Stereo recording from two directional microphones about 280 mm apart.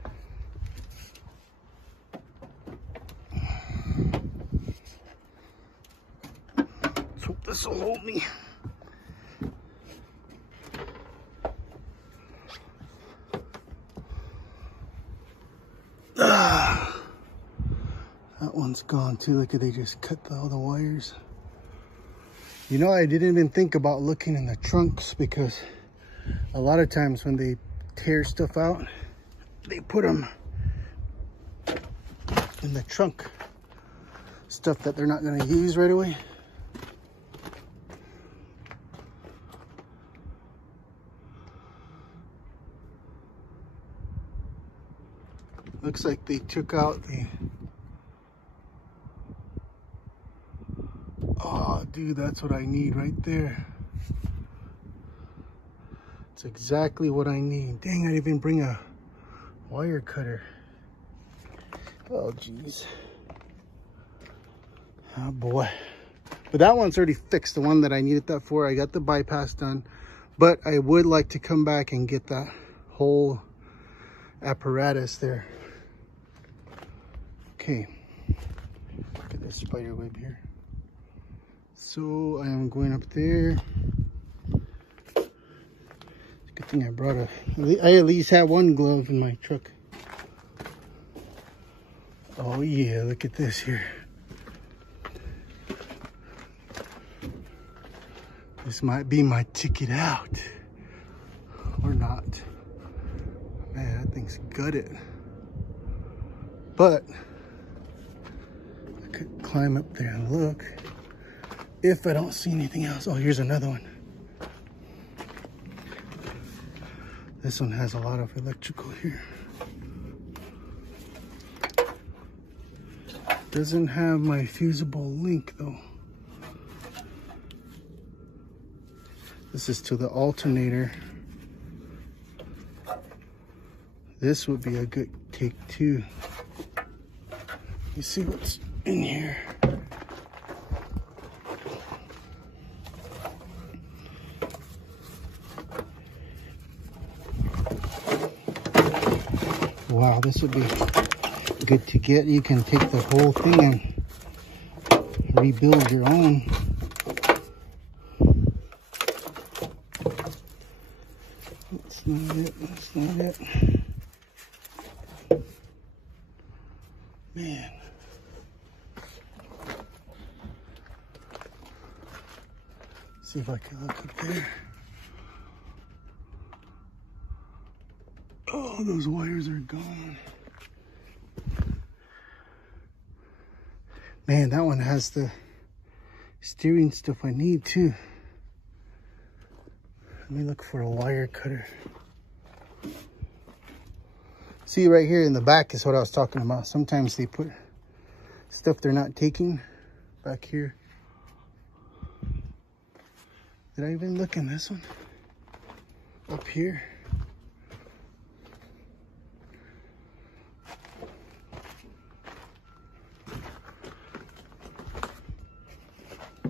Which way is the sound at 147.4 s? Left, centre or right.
Centre.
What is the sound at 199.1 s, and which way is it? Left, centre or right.
Speech, centre.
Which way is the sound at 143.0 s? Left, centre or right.
Centre.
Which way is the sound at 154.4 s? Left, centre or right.
Right.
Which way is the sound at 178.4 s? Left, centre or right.
Centre.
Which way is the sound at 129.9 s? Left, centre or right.
Centre.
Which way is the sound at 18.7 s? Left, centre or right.
Centre.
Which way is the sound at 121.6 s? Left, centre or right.
Centre.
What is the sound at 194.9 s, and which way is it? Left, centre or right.
Speech, centre.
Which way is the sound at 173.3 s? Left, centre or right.
Centre.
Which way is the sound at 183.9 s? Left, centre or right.
Centre.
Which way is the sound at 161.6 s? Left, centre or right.
Right.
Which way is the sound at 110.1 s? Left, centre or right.
Centre.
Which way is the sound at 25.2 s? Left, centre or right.
Centre.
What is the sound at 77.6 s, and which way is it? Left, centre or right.
Speech, centre.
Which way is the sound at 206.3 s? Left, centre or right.
Centre.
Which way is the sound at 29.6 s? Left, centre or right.
Centre.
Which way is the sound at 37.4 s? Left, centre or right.
Centre.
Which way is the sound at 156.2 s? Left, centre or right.
Centre.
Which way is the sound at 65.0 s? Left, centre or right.
Centre.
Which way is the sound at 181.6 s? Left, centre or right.
Centre.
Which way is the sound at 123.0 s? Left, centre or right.
Centre.